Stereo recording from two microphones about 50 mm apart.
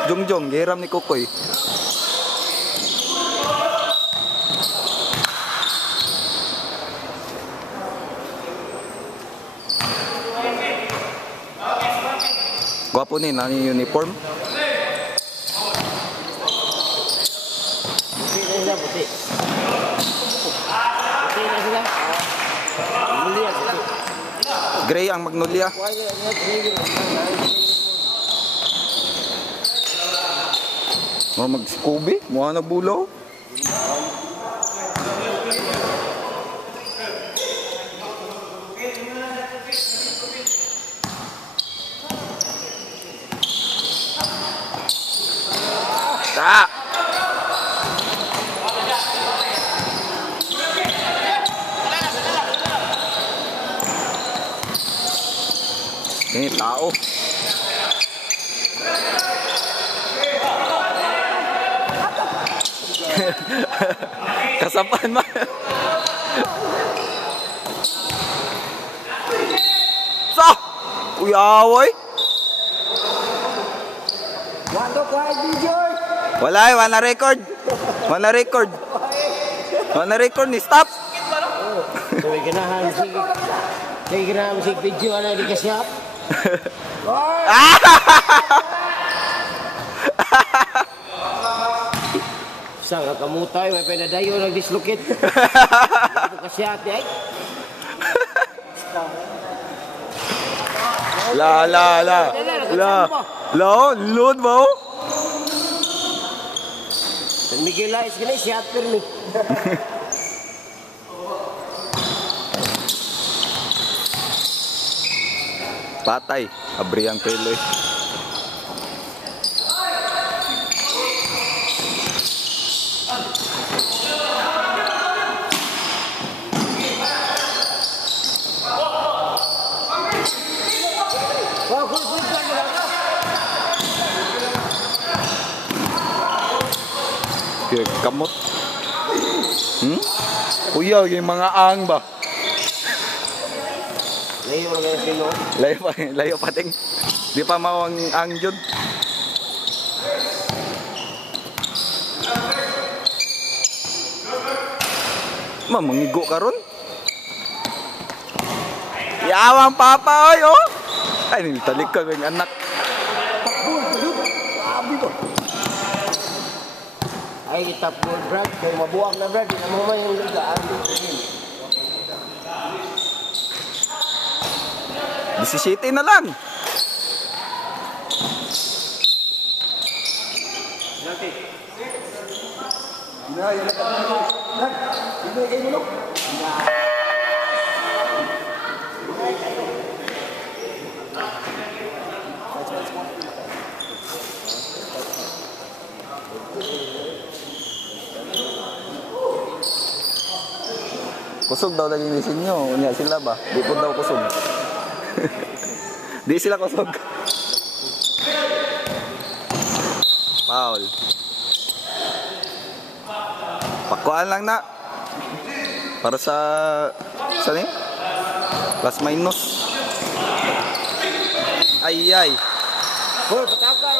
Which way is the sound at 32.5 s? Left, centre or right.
Centre.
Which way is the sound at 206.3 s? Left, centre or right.
Centre.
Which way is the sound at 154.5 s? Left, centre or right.
Centre.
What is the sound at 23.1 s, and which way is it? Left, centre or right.
Speech, right.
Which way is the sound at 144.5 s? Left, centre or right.
Right.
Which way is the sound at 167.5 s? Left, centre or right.
Right.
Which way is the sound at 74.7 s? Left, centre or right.
Right.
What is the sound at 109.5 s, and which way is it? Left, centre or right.
Speech, centre.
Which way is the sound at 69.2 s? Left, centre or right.
Centre.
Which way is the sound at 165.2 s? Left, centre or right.
Centre.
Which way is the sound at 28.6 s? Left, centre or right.
Centre.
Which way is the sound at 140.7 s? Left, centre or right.
Right.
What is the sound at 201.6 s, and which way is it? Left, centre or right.
Speech, centre.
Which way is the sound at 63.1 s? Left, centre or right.
Centre.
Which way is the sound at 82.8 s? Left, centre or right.
Right.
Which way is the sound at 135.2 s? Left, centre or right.
Centre.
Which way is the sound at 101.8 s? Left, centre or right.
Centre.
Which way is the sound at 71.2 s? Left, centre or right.
Centre.